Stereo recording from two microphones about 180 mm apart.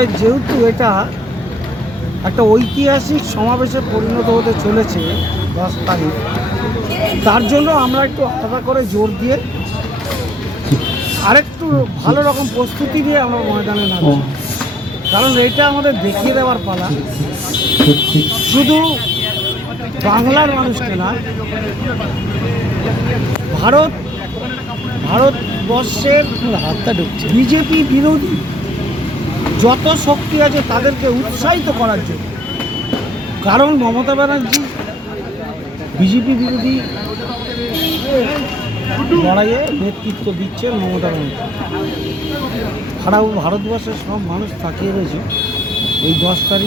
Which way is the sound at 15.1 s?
25° right (ahead or behind).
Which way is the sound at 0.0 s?
20° right (ahead or behind).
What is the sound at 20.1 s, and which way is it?
Speech, 25° right (ahead or behind).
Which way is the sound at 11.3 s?
25° right (ahead or behind).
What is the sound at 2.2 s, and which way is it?
Speech, 20° right (ahead or behind).